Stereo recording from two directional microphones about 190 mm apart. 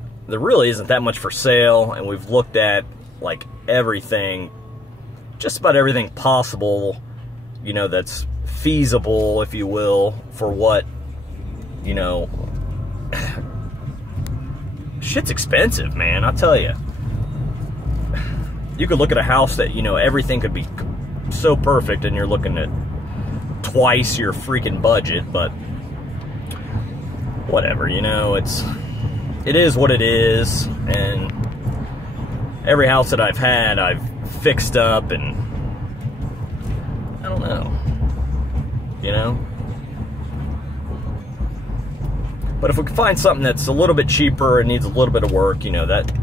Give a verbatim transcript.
there really isn't that much for sale, and we've looked at like everything, just about everything possible, you know, that's feasible, if you will, for what, you know, shit's expensive, man, I'll tell you. You could look at a house that, you know, everything could be so perfect, and you're looking at twice your freaking budget, but whatever, you know, it's, it is what it is, and every house that I've had, I've fixed up, and I don't know, you know? But if we can find something that's a little bit cheaper and needs a little bit of work, you know, that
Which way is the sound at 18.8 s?
10° left (ahead or behind).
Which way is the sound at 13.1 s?
15° left (ahead or behind).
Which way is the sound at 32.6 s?
15° left (ahead or behind).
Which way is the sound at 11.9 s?
15° left (ahead or behind).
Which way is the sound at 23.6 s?
10° left (ahead or behind).